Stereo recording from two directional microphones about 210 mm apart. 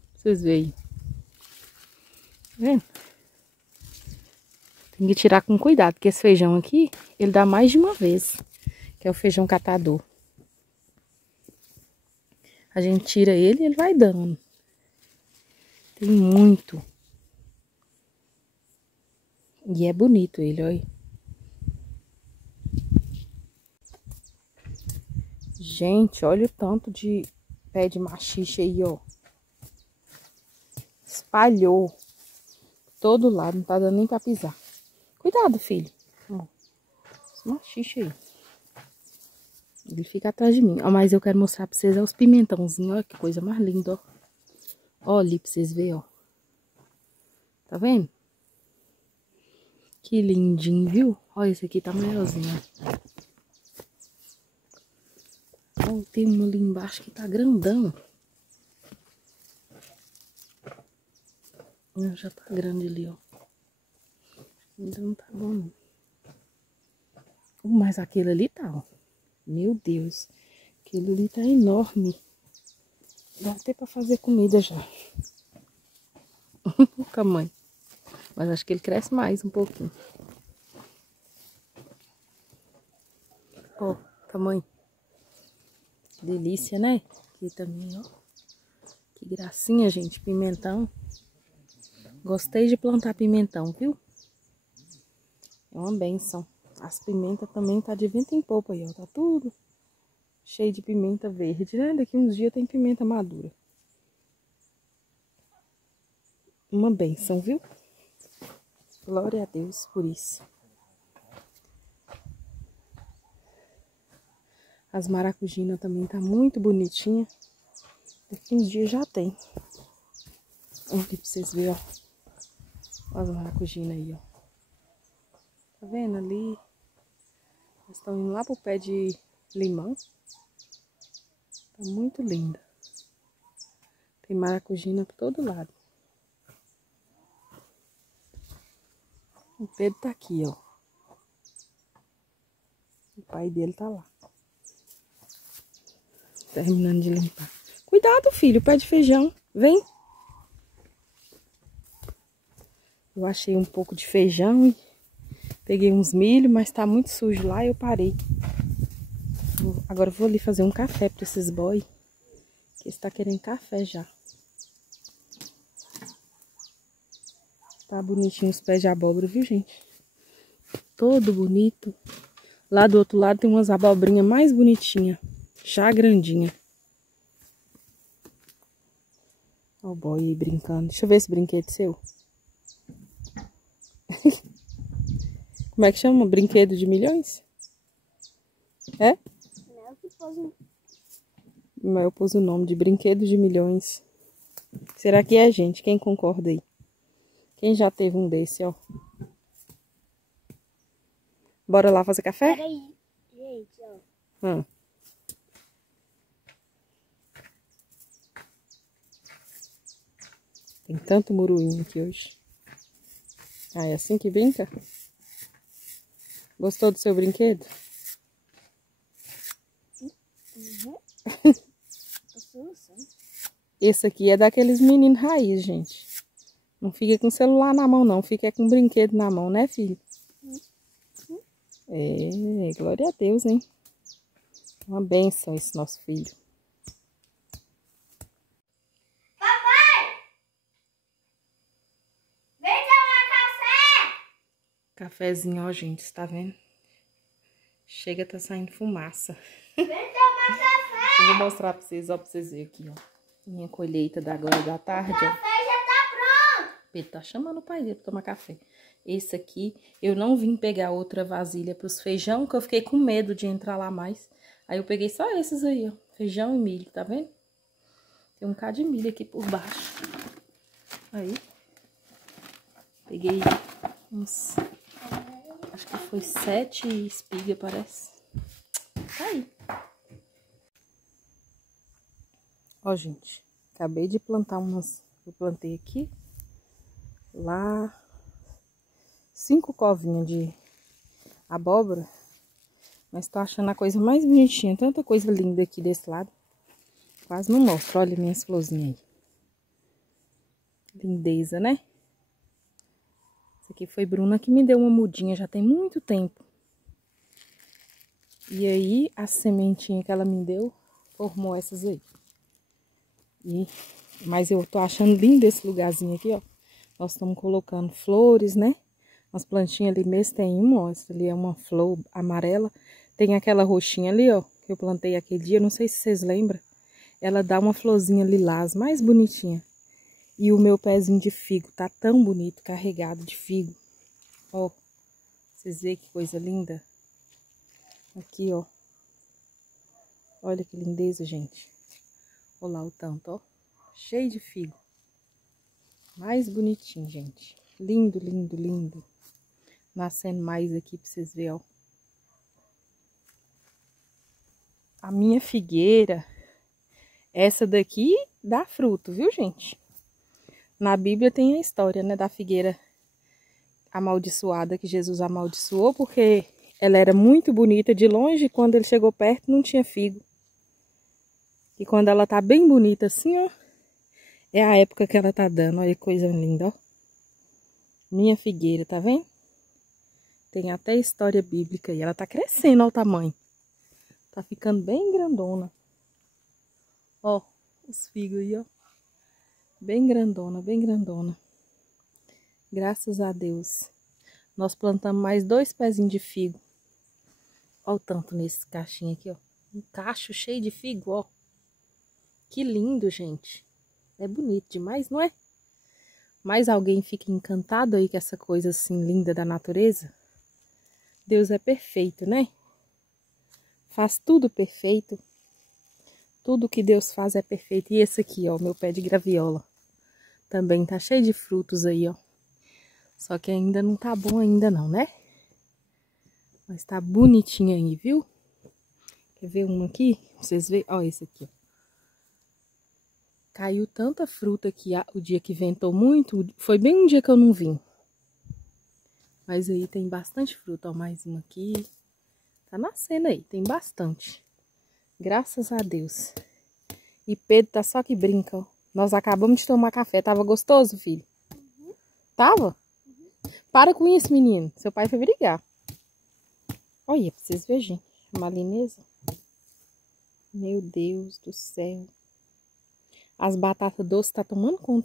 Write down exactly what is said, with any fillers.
Vocês veem. Tá vendo? Tem que tirar com cuidado, porque esse feijão aqui, ele dá mais de uma vez. Que é o feijão catador. A gente tira ele e ele vai dando. Tem muito. E é bonito ele, olha. Gente, olha o tanto de pé de machixe aí, ó. Espalhou. Todo lado, não tá dando nem pra pisar. Cuidado, filho. Ó, esse machixe aí. Ele fica atrás de mim. Ó, mas eu quero mostrar pra vocês os pimentãozinhos. Olha que coisa mais linda, ó. Ó ali pra vocês verem, ó. Tá vendo? Que lindinho, viu? Olha, esse aqui tá maiorzinho, ó. Ó, tem um ali embaixo que tá grandão. Ó, já tá grande ali, ó. Ainda não tá bom, não. Mas aquele ali tá, ó. Meu Deus, aquele ali tá enorme. Dá até pra fazer comida já. O tamanho. Mas acho que ele cresce mais um pouquinho. Ó, tamanho. Delícia, né? Aqui também, ó. Que gracinha, gente. Pimentão. Gostei de plantar pimentão, viu? É uma benção. As pimentas também tá de vento em popa aí, ó. Tá tudo cheio de pimenta verde, né? Daqui uns dias tem pimenta madura. Uma benção, viu? Glória a Deus por isso. As maracujinas também tá muito bonitinha. Daqui uns dias já tem. Olha aqui pra vocês verem, ó. Olha as maracujinas aí, ó. Tá vendo ali? Elas estão indo lá pro pé de limão. Tá muito linda. Tem maracujina por todo lado. O Pedro tá aqui, ó. O pai dele tá lá. Terminando de limpar. Cuidado, filho, pé de feijão. Vem. Eu achei um pouco de feijão e peguei uns milho, mas tá muito sujo lá e eu parei. Agora eu vou ali fazer um café pra esses boi. Que eles tá querendo café já. Tá bonitinho os pés de abóbora, viu, gente? Todo bonito. Lá do outro lado tem umas abobrinhas mais bonitinhas. Já grandinha. Ó o boi aí brincando. Deixa eu ver esse brinquedo seu. Como é que chama? Brinquedo de milhões? É? Mel que pôs o... Mel pôs o nome de brinquedo de milhões. Será que é, gente? Quem concorda aí? Quem já teve um desse, ó? Bora lá fazer café? Peraí, gente, ó. Hum. Tem tanto muruinho aqui hoje. Ah, é assim que brinca? Gostou do seu brinquedo? Uhum. Esse aqui é daqueles meninos raiz, gente. Não fica com celular na mão, não. Fica com brinquedo na mão, né, filho? Uhum. É, glória a Deus, hein? Uma bênção esse nosso filho. Vem tomar café! Cafezinho, ó, gente, tá vendo? Chega, tá saindo fumaça. Vem tomar café! Eu vou mostrar pra vocês, ó, pra vocês verem aqui, ó. Minha colheita da agora da tarde, ó. O café já tá pronto! Pedro tá chamando o pai dele pra tomar café. Esse aqui, eu não vim pegar outra vasilha pros feijão, que eu fiquei com medo de entrar lá mais. Aí eu peguei só esses aí, ó. Feijão e milho, tá vendo? Tem um bocado de milho aqui por baixo. Aí. Peguei uns... Acho que foi sete espigas, parece. Tá aí. Ó, gente. Acabei de plantar umas... Eu plantei aqui. Lá... Cinco covinhas de abóbora. Mas tô achando a coisa mais bonitinha. Tanta coisa linda aqui desse lado. Quase não mostro. Olha minhas florzinhas aí. Lindeza, né? Essa aqui foi Bruna que me deu uma mudinha. Já tem muito tempo. E aí, a sementinha que ela me deu formou essas aí. E, mas eu tô achando lindo esse lugarzinho aqui, ó. Nós estamos colocando flores, né? Umas plantinhas ali mesmo, tem uma, ó, essa ali é uma flor amarela. Tem aquela roxinha ali, ó, que eu plantei aquele dia, não sei se vocês lembram. Ela dá uma florzinha lilás, mais bonitinha. E o meu pezinho de figo tá tão bonito, carregado de figo. Ó, vocês veem que coisa linda? Aqui, ó. Olha que lindeza, gente. Olha lá o tanto, ó. Cheio de figo. Mais bonitinho, gente. Lindo, lindo, lindo. Nascendo mais aqui pra vocês verem, ó. A minha figueira, essa daqui dá fruto, viu, gente? Na Bíblia tem a história, né, da figueira amaldiçoada, que Jesus amaldiçoou, porque ela era muito bonita de longe, e quando ele chegou perto não tinha figo. E quando ela tá bem bonita assim, ó, é a época que ela tá dando. Olha que coisa linda, ó. Minha figueira, tá vendo? Tem até história bíblica aí. Ela tá crescendo, ó, o tamanho. Tá ficando bem grandona. Ó, os figos aí, ó. Bem grandona, bem grandona. Graças a Deus. Nós plantamos mais dois pezinhos de figo. Ó o tanto nesse cachinho aqui, ó. Um cacho cheio de figo, ó. Que lindo, gente. É bonito demais, não é? Mais alguém fica encantado aí com essa coisa assim linda da natureza? Deus é perfeito, né? Faz tudo perfeito. Tudo que Deus faz é perfeito. E esse aqui, ó, meu pé de graviola. Também tá cheio de frutos aí, ó. Só que ainda não tá bom ainda não, né? Mas tá bonitinho aí, viu? Quer ver um aqui? Vocês verem? Ó, esse aqui, ó. Caiu tanta fruta que o dia que ventou muito, foi bem um dia que eu não vim. Mas aí tem bastante fruta, ó, mais uma aqui. Tá nascendo aí, tem bastante. Graças a Deus. E Pedro tá só que brinca, ó. Nós acabamos de tomar café, tava gostoso, filho? Uhum. Tava? Uhum. Para com isso, menino, seu pai foi brigar. Olha, pra vocês verem, gente, a malinesa. Meu Deus do céu. As batatas doces tá tomando conta.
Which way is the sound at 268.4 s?
5° right (ahead or behind).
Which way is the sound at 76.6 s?
5° right (ahead or behind).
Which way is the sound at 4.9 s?
5° right (ahead or behind).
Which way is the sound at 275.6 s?
5° right (ahead or behind).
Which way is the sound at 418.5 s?
20° left (ahead or behind).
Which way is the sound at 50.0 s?
5° left (ahead or behind).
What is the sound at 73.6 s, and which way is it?
Speech, 35° left (ahead or behind).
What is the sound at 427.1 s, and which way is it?
Speech, 25° left (ahead or behind).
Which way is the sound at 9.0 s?
10° left (ahead or behind).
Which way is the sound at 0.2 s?
5° right (ahead or behind).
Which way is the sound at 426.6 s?
15° left (ahead or behind).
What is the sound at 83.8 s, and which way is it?
Speech, 10° left (ahead or behind).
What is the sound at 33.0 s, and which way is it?
Speech, 20° left (ahead or behind).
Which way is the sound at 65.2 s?
10° left (ahead or behind).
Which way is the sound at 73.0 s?
20° left (ahead or behind).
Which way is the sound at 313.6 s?
35° left (ahead or behind).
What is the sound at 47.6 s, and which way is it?
Speech, 15° left (ahead or behind).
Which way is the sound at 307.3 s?
40° left (ahead or behind).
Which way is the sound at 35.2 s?
10° right (ahead or behind).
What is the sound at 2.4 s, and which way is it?
Speech, 5° right (ahead or behind).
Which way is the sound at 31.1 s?
15° left (ahead or behind).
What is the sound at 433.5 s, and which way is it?
Speech, 15° left (ahead or behind).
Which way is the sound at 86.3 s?
30° left (ahead or behind).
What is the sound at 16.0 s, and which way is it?
Speech, centre (ahead or behind).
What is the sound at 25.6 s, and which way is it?
Speech, 10° left (ahead or behind).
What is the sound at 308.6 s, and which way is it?
Speech, 10° left (ahead or behind).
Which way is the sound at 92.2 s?
Centre (ahead or behind).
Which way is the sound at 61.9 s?
5° right (ahead or behind).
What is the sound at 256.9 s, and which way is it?
Speech, centre (ahead or behind).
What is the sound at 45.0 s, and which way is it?
Speech, 20° left (ahead or behind).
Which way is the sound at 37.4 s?
5° left (ahead or behind).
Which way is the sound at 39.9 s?
20° left (ahead or behind).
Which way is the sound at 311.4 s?
25° left (ahead or behind).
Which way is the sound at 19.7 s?
Centre (ahead or behind).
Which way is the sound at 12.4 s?
5° right (ahead or behind).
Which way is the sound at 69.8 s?
30° left (ahead or behind).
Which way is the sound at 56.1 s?
10° right (ahead or behind).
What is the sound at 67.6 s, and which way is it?
Speech, 15° left (ahead or behind).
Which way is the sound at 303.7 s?
10° left (ahead or behind).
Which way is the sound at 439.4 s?
15° left (ahead or behind).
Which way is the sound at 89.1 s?
10° left (ahead or behind).